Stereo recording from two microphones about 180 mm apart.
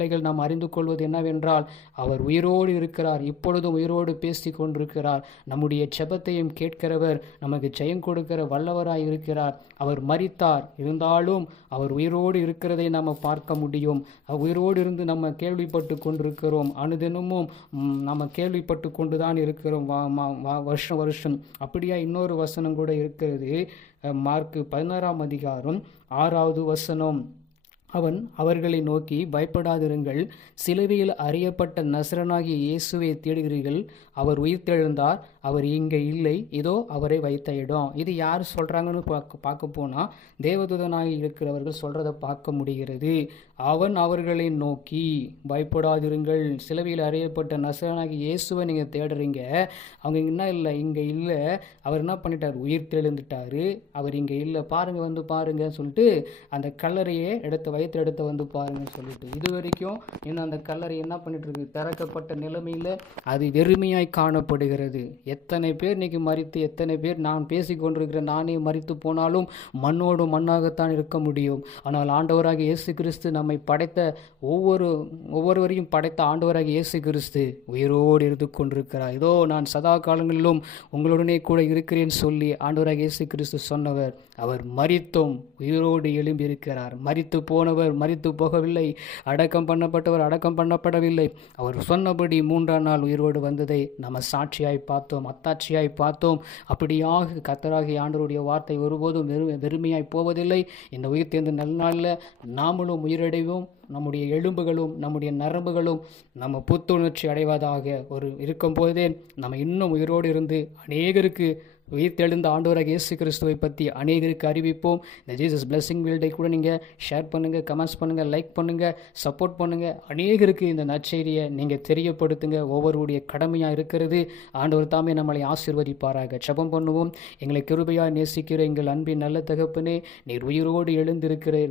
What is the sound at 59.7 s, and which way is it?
Speech, 5° left (ahead or behind).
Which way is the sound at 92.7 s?
55° left (ahead or behind).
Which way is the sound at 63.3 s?
50° left (ahead or behind).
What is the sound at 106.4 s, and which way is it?
A man's voice, 45° left (ahead or behind).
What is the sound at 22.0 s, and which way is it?
Speech, 50° left (ahead or behind).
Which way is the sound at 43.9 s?
40° left (ahead or behind).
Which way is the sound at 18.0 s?
40° left (ahead or behind).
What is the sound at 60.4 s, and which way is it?
Speech, 15° left (ahead or behind).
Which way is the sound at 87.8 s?
45° left (ahead or behind).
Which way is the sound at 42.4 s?
40° left (ahead or behind).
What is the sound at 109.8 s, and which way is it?
Speech, 45° left (ahead or behind).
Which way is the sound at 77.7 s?
60° left (ahead or behind).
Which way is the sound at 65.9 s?
40° left (ahead or behind).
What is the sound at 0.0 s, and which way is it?
Speech, 40° left (ahead or behind).